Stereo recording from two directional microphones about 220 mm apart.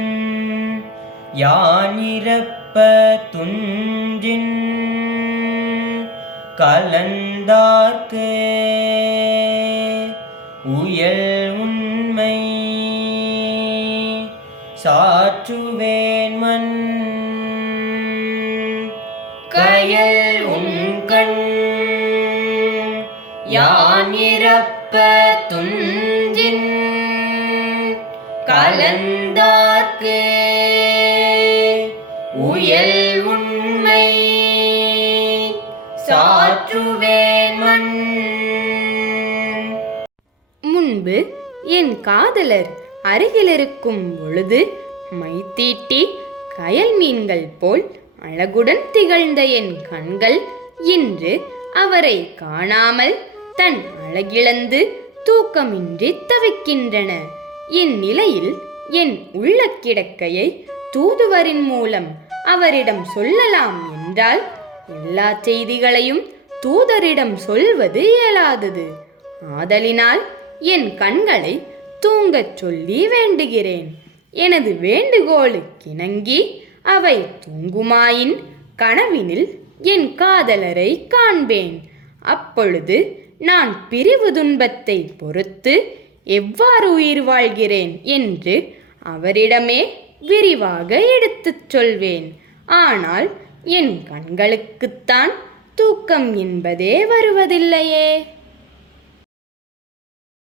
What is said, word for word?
யானிரப்ப துஞ்சின் கலந்தார்க்கு உயல் உண்மை சாற்றுவேன்மன் கயல் உண்கண் யானிரப்ப துஞ்சின் கலந்தார்க்கு உயல் உண்மை சாற்றுவேன்மன். முன்பு என் காதலர் அருகிலிருக்கும் பொழுது மைத்தீட்டி கயல் மீன்கள் போல் அழகுடன் திகழ்ந்த என் கண்கள் இன்று அவரை காணாமல் தன் அழகிழந்து தூக்கமின்றி தவிக்கின்றன. இந்நிலையில் என் உள்ள கிடக்கையை தூதுவரின் மூலம் அவரிடம் சொல்லலாம் என்றால் எல்லா செய்திகளையும் தூதரிடம் சொல்வது இயலாதது. ஆதலினால் என் கண்களை தூங்கச் சொல்லி வேண்டுகிறேன். எனது வேண்டுகோளுக்கிணங்கி அவை தூங்குமாயின் கனவினில் என் காதலரை காண்பேன். அப்பொழுது நான் பிரிவு துன்பத்தை பொறுத்து எவ்வாறு உயிர் வாழ்கிறேன் என்று அவரிடமே விரிவாக எடுத்துச் சொல்வேன். ஆனால் என் கண்களுக்குத்தான் தூக்கம் என்பதே வருவதில்லையே.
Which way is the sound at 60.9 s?
45° right (ahead or behind).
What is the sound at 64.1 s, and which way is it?
Speech, 45° right (ahead or behind).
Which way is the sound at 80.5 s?
45° right (ahead or behind).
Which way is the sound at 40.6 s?
50° right (ahead or behind).